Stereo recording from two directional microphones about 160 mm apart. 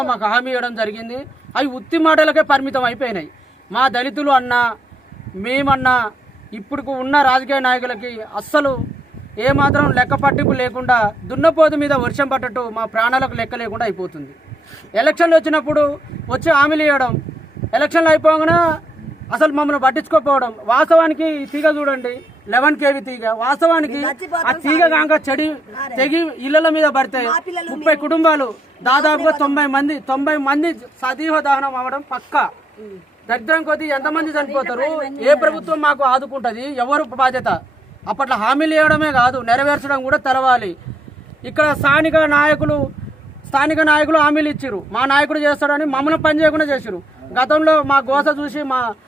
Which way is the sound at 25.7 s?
30° left (ahead or behind).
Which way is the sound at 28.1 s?
20° left (ahead or behind).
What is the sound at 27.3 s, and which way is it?
Speech, 40° left (ahead or behind).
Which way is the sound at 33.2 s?
10° left (ahead or behind).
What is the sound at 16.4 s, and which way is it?
A man's voice, 10° left (ahead or behind).